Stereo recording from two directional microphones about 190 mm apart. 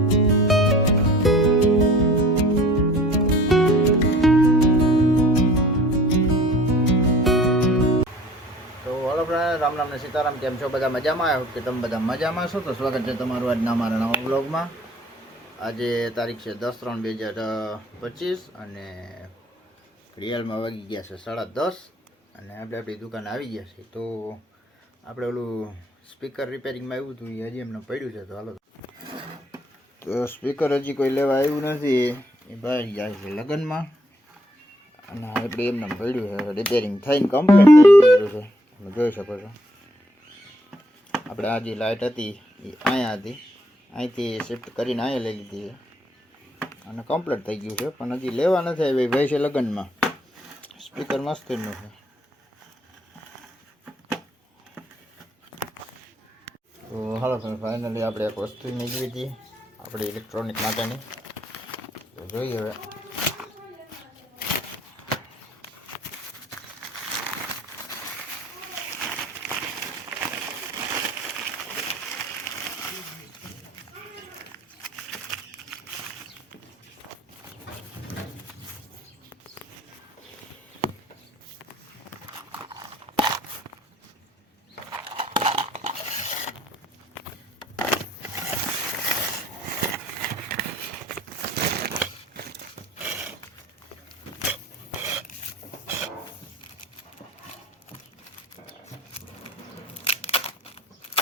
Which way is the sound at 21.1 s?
Centre (ahead or behind).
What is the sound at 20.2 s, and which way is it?
Speech, 25° left (ahead or behind).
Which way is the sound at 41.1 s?
Centre (ahead or behind).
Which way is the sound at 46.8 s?
5° left (ahead or behind).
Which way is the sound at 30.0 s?
10° left (ahead or behind).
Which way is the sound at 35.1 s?
15° left (ahead or behind).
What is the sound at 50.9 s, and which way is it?
Speech, centre (ahead or behind).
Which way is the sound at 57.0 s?
15° right (ahead or behind).